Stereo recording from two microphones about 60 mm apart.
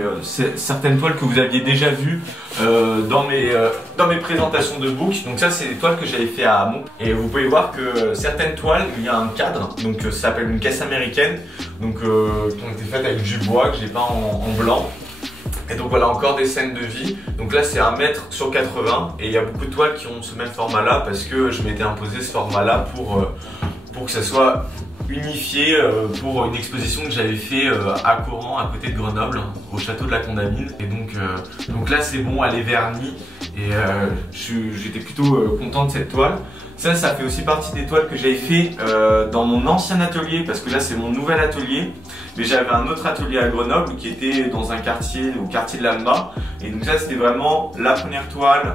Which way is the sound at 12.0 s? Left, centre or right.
Centre.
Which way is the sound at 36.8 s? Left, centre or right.
Centre.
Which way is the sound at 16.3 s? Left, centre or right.
Centre.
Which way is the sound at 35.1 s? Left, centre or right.
Centre.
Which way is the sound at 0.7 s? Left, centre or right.
Right.